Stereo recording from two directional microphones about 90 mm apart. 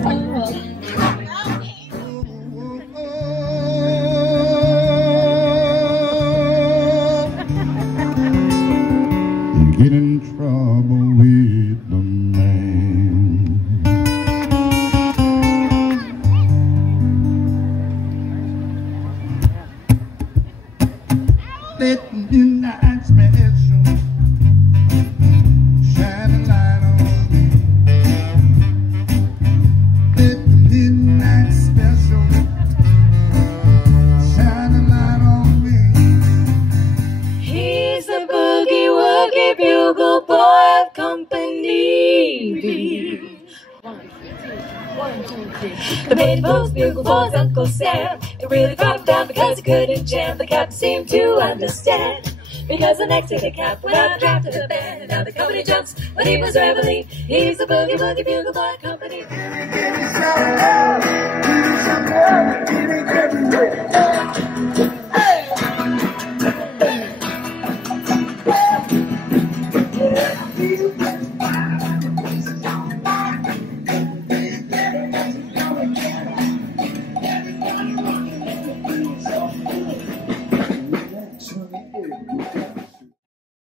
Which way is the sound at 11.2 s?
30° right (ahead or behind).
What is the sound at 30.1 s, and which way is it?
Music, 35° right (ahead or behind).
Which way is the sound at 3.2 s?
35° right (ahead or behind).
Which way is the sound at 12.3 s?
35° right (ahead or behind).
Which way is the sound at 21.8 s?
35° right (ahead or behind).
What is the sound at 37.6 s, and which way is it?
Female singing, 5° right (ahead or behind).